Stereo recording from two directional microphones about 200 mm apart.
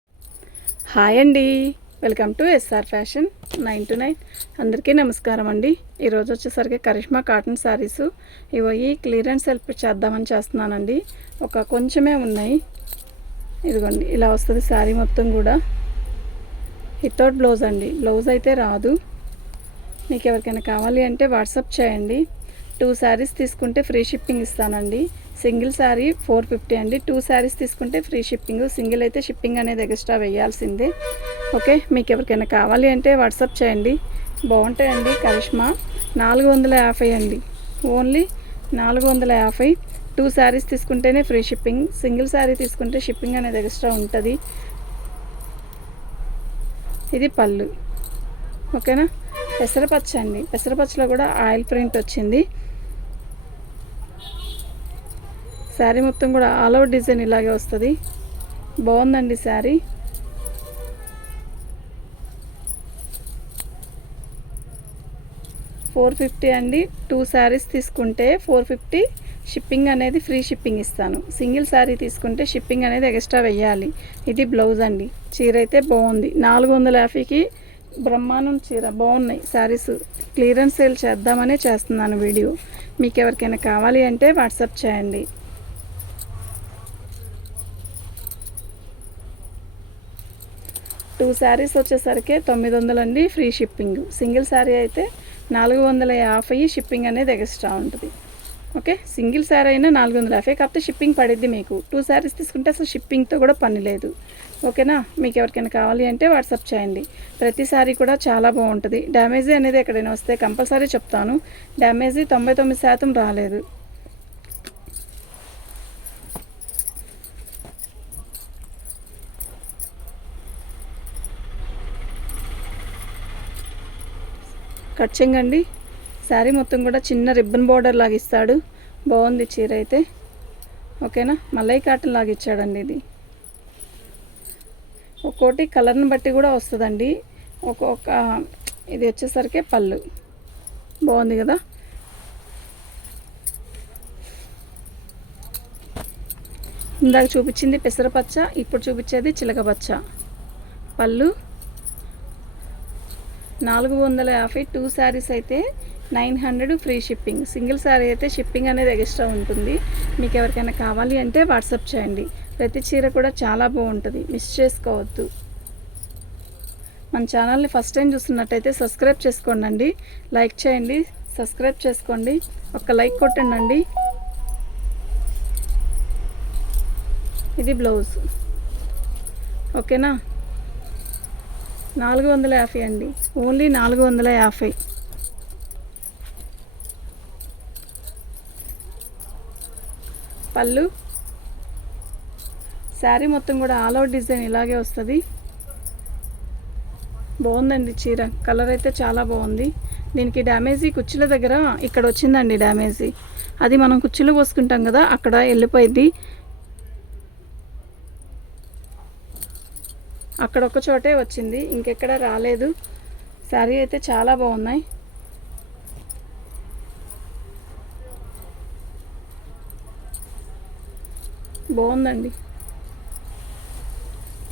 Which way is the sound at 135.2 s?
50° right (ahead or behind).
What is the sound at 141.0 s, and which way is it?
Speech, 50° right (ahead or behind).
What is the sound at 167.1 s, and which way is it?
Speech, 55° right (ahead or behind).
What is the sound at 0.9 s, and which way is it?
Speech, 45° right (ahead or behind).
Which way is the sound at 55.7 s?
50° right (ahead or behind).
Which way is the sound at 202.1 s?
55° right (ahead or behind).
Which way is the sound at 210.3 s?
55° right (ahead or behind).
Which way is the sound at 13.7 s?
50° right (ahead or behind).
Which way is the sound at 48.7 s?
50° right (ahead or behind).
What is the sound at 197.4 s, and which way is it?
Speech, 55° right (ahead or behind).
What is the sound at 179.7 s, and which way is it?
Speech, 55° right (ahead or behind).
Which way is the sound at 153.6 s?
55° right (ahead or behind).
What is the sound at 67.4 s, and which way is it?
Speech, 50° right (ahead or behind).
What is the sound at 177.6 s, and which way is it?
Speech, 55° right (ahead or behind).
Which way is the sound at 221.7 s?
55° right (ahead or behind).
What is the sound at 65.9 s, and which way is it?
A woman's voice, 50° right (ahead or behind).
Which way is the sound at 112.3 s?
50° right (ahead or behind).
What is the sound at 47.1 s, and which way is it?
A woman's voice, 50° right (ahead or behind).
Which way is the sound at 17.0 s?
50° right (ahead or behind).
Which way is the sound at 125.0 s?
50° right (ahead or behind).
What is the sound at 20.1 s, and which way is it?
Speech, 50° right (ahead or behind).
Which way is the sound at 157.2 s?
55° right (ahead or behind).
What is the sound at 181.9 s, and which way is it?
Speech, 60° right (ahead or behind).